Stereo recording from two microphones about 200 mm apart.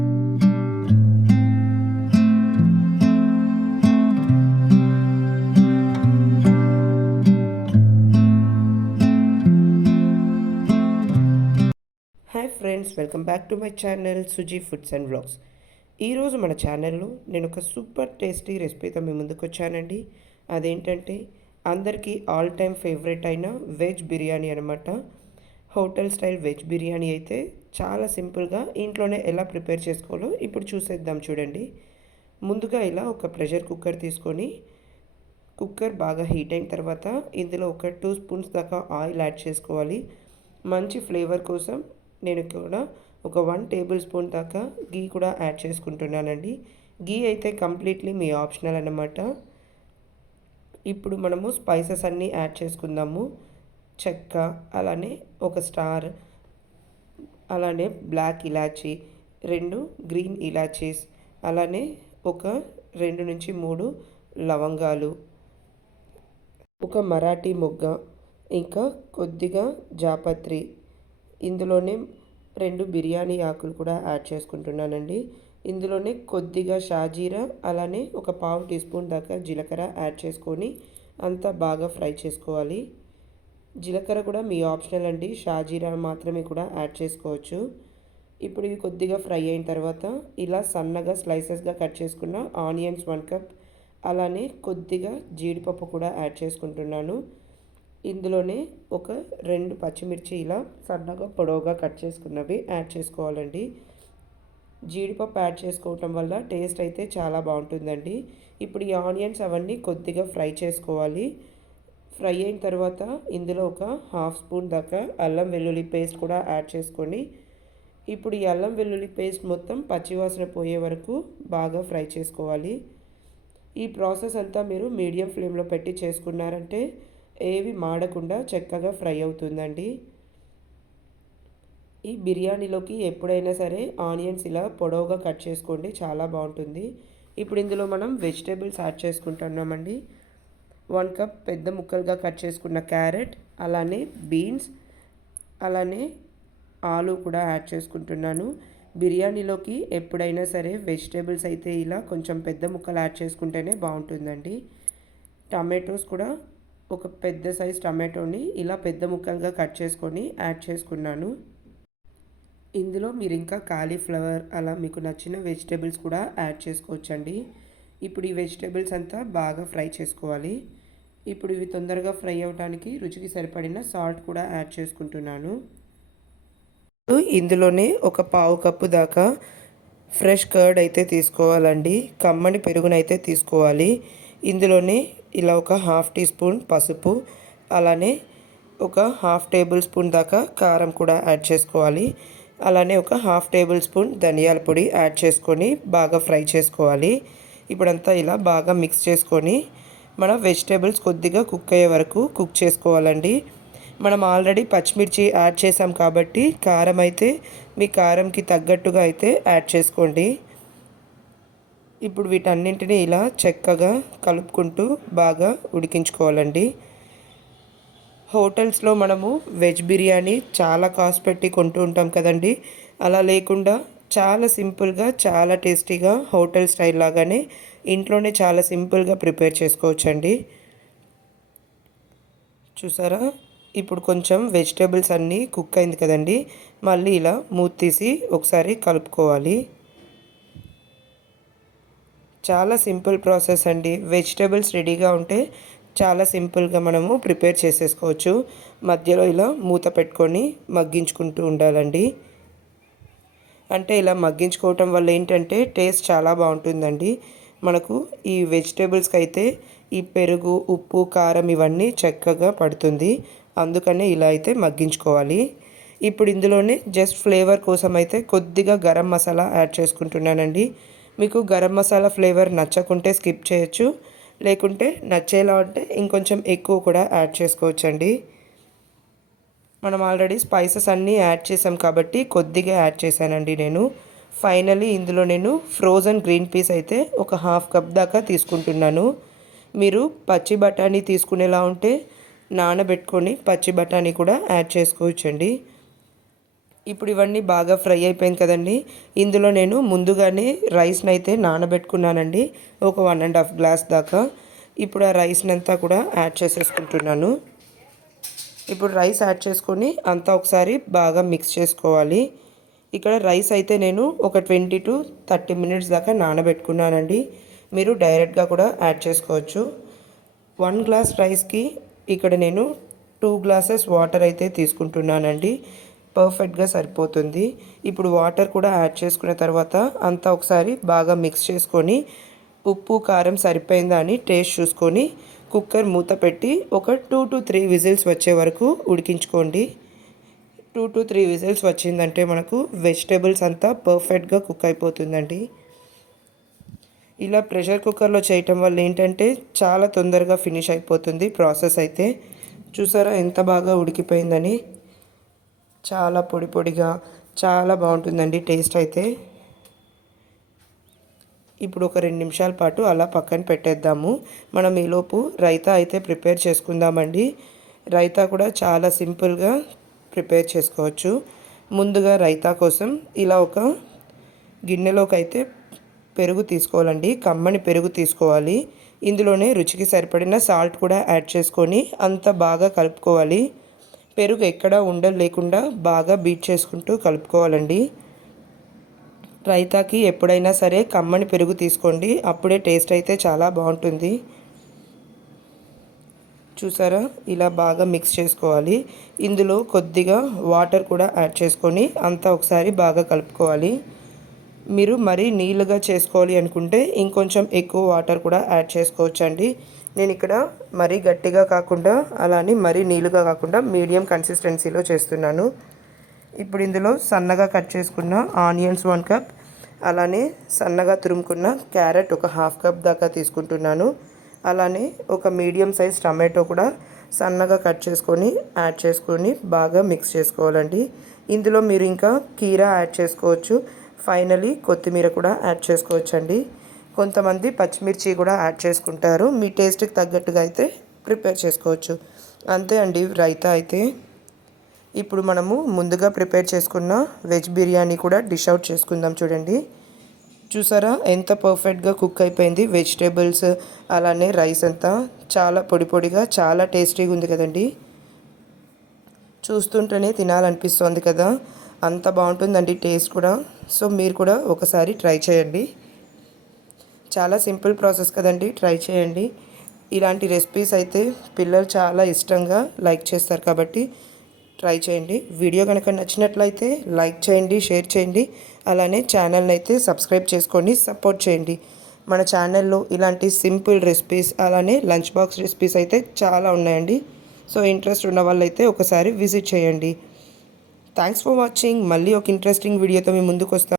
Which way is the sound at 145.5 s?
25° right (ahead or behind).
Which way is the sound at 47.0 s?
30° right (ahead or behind).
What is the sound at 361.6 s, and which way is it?
A woman's voice, 35° right (ahead or behind).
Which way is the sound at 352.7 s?
30° right (ahead or behind).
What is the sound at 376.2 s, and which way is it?
A woman's voice, 30° right (ahead or behind).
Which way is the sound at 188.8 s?
35° right (ahead or behind).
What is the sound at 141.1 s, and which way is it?
Speech, 20° right (ahead or behind).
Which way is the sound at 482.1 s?
15° right (ahead or behind).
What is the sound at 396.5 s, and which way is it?
A woman's voice, 30° right (ahead or behind).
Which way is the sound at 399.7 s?
30° right (ahead or behind).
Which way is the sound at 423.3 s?
20° right (ahead or behind).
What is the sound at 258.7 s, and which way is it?
A woman's voice, 30° right (ahead or behind).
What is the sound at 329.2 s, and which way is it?
Speech, 30° right (ahead or behind).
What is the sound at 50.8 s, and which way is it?
Speech, 35° right (ahead or behind).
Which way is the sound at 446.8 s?
15° right (ahead or behind).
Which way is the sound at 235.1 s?
35° right (ahead or behind).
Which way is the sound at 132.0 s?
35° right (ahead or behind).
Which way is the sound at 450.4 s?
25° right (ahead or behind).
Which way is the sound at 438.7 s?
15° right (ahead or behind).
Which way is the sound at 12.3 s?
35° right (ahead or behind).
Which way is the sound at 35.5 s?
35° right (ahead or behind).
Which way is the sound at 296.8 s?
30° right (ahead or behind).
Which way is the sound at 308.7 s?
25° right (ahead or behind).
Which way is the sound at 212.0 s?
40° right (ahead or behind).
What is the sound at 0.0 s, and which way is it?
Music, centre (ahead or behind).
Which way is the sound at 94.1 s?
35° right (ahead or behind).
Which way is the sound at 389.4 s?
35° right (ahead or behind).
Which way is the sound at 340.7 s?
30° right (ahead or behind).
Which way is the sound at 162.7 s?
30° right (ahead or behind).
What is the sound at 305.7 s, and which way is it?
A woman's voice, 40° right (ahead or behind).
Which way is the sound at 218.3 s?
40° right (ahead or behind).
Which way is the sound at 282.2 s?
30° right (ahead or behind).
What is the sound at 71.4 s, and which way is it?
Speech, 30° right (ahead or behind).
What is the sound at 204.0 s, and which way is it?
Speech, 30° right (ahead or behind).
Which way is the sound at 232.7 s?
35° right (ahead or behind).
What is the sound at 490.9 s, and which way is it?
A woman's voice, 30° right (ahead or behind).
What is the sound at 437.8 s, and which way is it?
A woman's voice, centre (ahead or behind).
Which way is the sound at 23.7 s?
35° right (ahead or behind).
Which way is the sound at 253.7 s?
35° right (ahead or behind).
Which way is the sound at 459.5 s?
20° right (ahead or behind).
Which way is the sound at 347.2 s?
40° right (ahead or behind).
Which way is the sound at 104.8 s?
30° right (ahead or behind).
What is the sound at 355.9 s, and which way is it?
Speech, 25° right (ahead or behind).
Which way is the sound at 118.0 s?
30° right (ahead or behind).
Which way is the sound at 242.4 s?
40° right (ahead or behind).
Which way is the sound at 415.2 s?
20° right (ahead or behind).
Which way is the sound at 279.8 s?
30° right (ahead or behind).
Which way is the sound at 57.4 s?
30° right (ahead or behind).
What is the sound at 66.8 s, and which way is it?
A woman's voice, 30° right (ahead or behind).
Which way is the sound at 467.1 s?
25° right (ahead or behind).